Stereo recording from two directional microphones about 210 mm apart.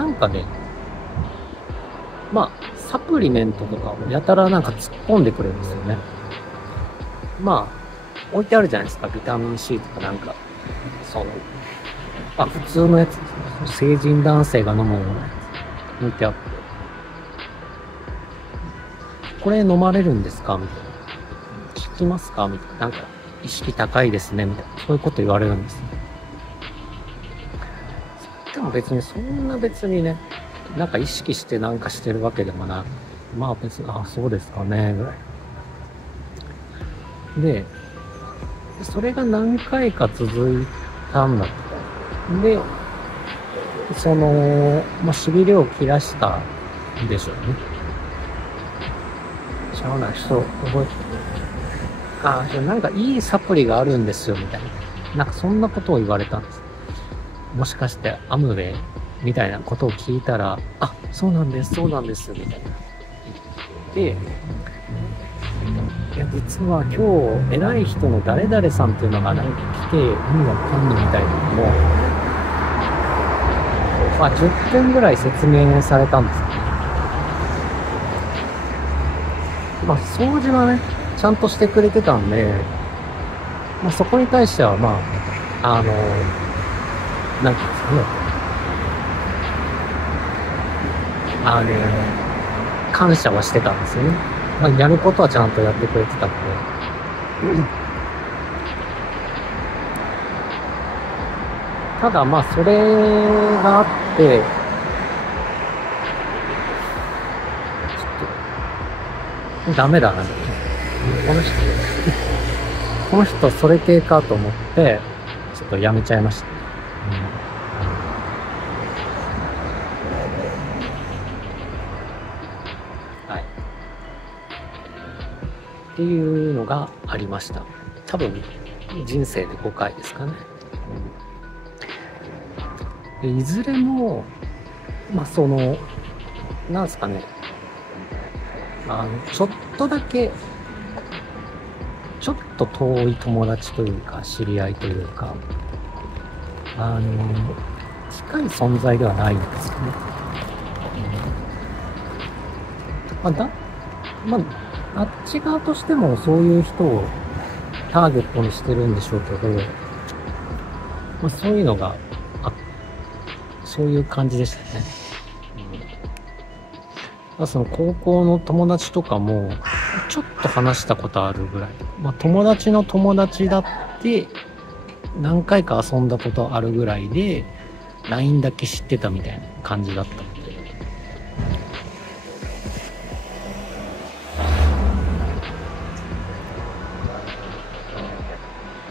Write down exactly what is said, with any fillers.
なんかね、まあ、サプリメントとかをやたらなんか突っ込んでくれるんですよね。まあ、置いてあるじゃないですか、ビタミン C とかなんか、その、あ、普通のやつですね。成人男性が飲むようなやつ。置いてあって。これ飲まれるんですかみたいな。聞きますかみたいな。なんか、意識高いですねみたいな。そういうこと言われるんですね。でも別にそんな別にね、なんか意識してなんかしてるわけでもなく、まあ別に、あ、そうですかね、ぐらい。で、それが何回か続いたんだった。で、その、まあ、しびれを切らしたんでしょうね。しゃあない人、覚えてる。あ、なんかいいサプリがあるんですよ、みたいな。なんかそんなことを言われたんです。もしかしてアムウェイみたいなことを聞いたら、あ、そうなんです、そうなんです、みたいな。言って、いや、実は今日、偉い人の誰々さんっていうのがなんか来て、意味わかんないみたいなのも、まあ、じゅっぷんぐらい説明されたんです。まあ、掃除はね、ちゃんとしてくれてたんで、まあ、そこに対しては、まあ、あの、なんていうんですかね、あの、感謝はしてたんですよね。まあ、やることはちゃんとやってくれてたので。うん、ただまあ、それがあって、ちょっと、ダメだな、この人、この人それ系かと思って、ちょっとやめちゃいました。うん、はい。っていうのがありました。多分、人生でごかいですかね。でいずれも、まあその、なんですかね、あの、ちょっとだけ、ちょっと遠い友達というか、知り合いというか、あの、近い存在ではないんですよね。まあ、だ、まあ、あっち側としてもそういう人をターゲットにしてるんでしょうけど、まあ、そういうのが、あ、そういう感じでしたね。うん、その高校の友達とかも、ちょっと話したことあるぐらい。まあ、友達の友達だって、何回か遊んだことあるぐらいで、ライン だけ知ってたみたいな感じだったので。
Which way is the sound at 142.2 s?
Centre (ahead or behind).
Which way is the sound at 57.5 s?
5° right (ahead or behind).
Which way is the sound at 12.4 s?
Centre (ahead or behind).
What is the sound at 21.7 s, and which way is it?
Speech, centre (ahead or behind).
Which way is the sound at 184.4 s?
25° right (ahead or behind).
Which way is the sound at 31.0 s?
20° right (ahead or behind).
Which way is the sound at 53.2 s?
Centre (ahead or behind).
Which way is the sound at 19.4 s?
Centre (ahead or behind).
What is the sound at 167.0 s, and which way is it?
Speech, centre (ahead or behind).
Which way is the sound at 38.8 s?
5° right (ahead or behind).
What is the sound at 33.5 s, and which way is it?
Speech, 5° right (ahead or behind).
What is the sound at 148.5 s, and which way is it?
Speech, 5° right (ahead or behind).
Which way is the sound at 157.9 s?
5° right (ahead or behind).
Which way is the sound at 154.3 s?
Centre (ahead or behind).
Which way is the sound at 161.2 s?
5° right (ahead or behind).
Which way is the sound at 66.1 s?
5° right (ahead or behind).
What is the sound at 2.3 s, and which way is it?
Speech, 5° right (ahead or behind).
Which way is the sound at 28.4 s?
Centre (ahead or behind).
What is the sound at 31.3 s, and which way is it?
Speech, centre (ahead or behind).